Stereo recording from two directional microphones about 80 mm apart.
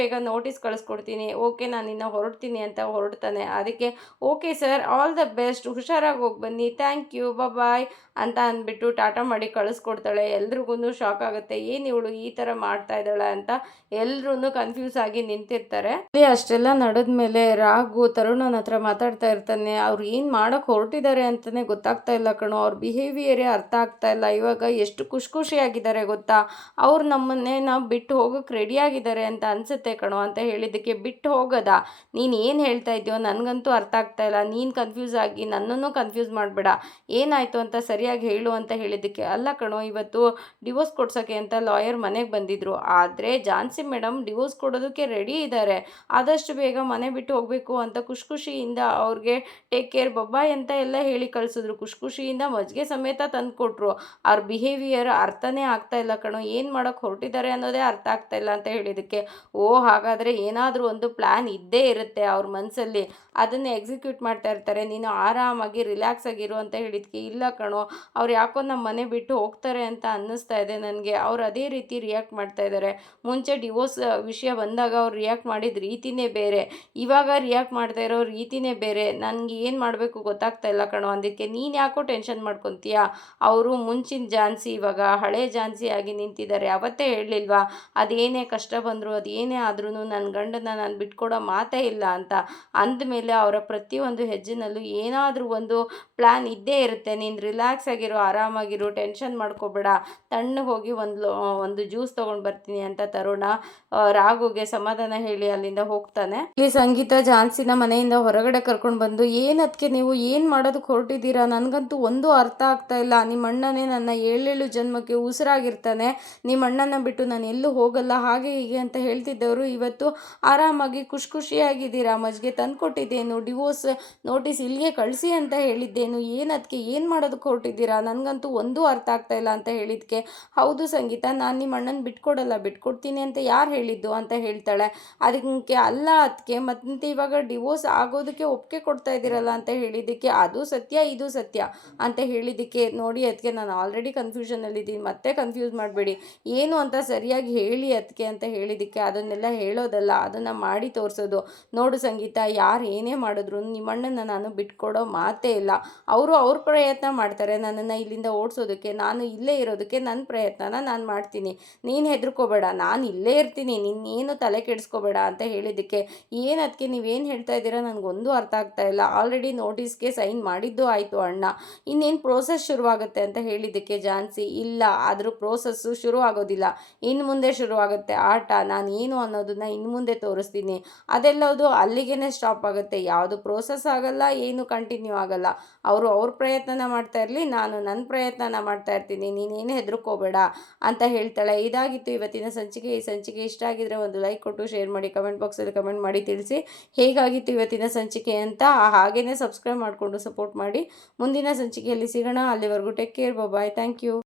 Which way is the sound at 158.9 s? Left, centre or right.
Left.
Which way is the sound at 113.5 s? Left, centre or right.
Left.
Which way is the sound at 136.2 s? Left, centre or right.
Left.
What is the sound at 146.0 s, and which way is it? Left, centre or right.
A woman's voice, left.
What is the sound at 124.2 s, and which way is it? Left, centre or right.
A woman's voice, left.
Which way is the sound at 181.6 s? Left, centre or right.
Left.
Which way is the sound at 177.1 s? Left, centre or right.
Left.